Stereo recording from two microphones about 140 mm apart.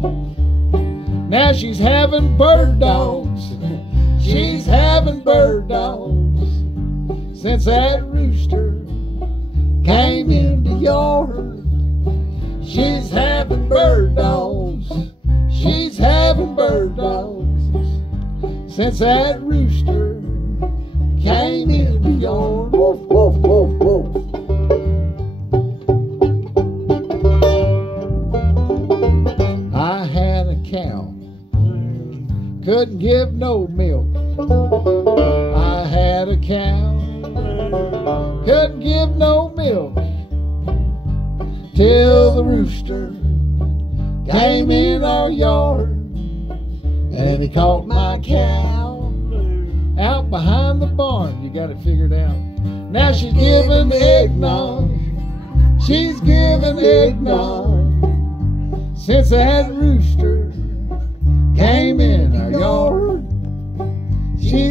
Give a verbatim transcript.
Now she's having bird dogs. She's having bird dogs since that rooster came in the yard. She's having bird dogs. She's having bird dogs since that rooster came in the yard. Woof, woof, woof, woof. I had a cow, couldn't give no milk. I had a cow, couldn't give no milk, till the rooster came in our yard, and he caught my cow out behind the barn. You got it figured out. Now she's giving eggnog. She's giving eggnog since that rooster came in our yard. She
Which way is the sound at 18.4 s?
40° left (ahead or behind).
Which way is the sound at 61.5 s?
45° left (ahead or behind).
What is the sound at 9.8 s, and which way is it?
Music, 40° left (ahead or behind).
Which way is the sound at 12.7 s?
35° left (ahead or behind).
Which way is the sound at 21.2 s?
35° left (ahead or behind).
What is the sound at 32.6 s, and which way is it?
Music, 35° left (ahead or behind).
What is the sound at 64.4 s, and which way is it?
Music, 55° left (ahead or behind).